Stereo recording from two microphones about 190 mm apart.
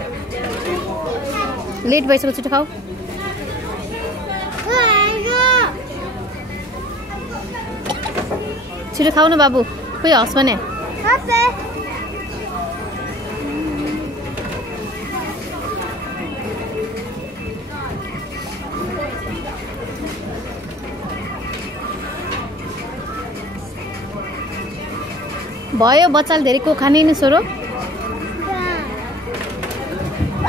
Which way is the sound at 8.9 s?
20° right (ahead or behind).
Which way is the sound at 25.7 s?
20° right (ahead or behind).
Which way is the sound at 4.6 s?
25° right (ahead or behind).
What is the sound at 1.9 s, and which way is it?
Speech, 15° right (ahead or behind).